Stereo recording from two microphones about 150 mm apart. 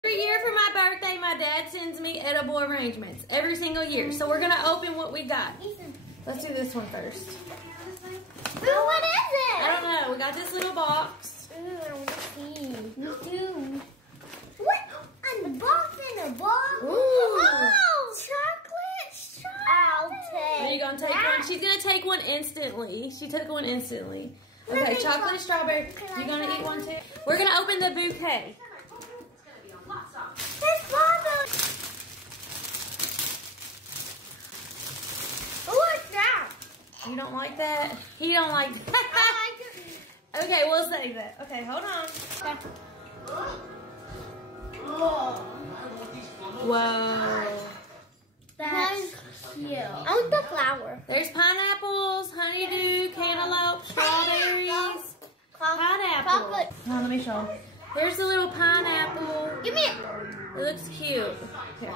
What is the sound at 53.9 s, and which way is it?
Child singing, 20° left (ahead or behind).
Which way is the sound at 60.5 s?
25° left (ahead or behind).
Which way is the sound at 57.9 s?
25° left (ahead or behind).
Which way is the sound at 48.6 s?
5° left (ahead or behind).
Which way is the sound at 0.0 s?
25° left (ahead or behind).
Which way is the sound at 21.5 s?
30° left (ahead or behind).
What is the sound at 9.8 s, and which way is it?
A woman's voice, 30° left (ahead or behind).